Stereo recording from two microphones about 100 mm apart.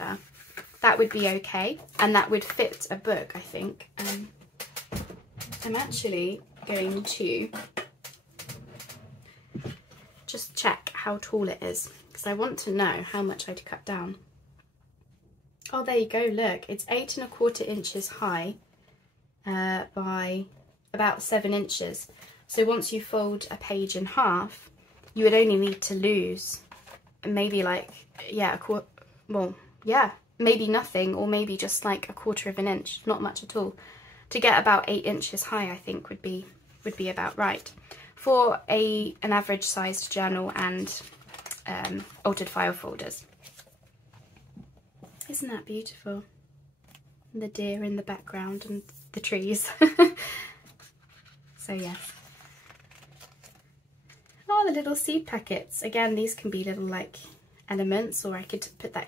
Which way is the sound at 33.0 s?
35° left (ahead or behind).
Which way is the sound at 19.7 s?
40° left (ahead or behind).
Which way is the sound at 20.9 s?
55° left (ahead or behind).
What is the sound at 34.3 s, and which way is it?
Speech, 15° left (ahead or behind).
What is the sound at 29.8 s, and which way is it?
Speech, 30° left (ahead or behind).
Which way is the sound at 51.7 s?
30° left (ahead or behind).